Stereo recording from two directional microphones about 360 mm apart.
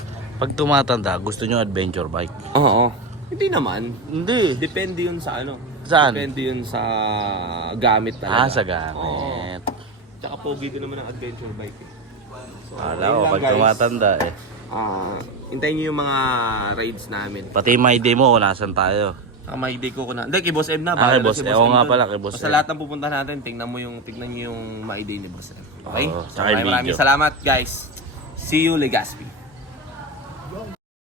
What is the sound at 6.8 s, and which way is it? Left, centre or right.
Mantra, right.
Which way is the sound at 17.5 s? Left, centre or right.
Right.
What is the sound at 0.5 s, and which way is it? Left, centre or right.
A man's voice, centre.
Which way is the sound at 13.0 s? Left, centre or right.
Centre.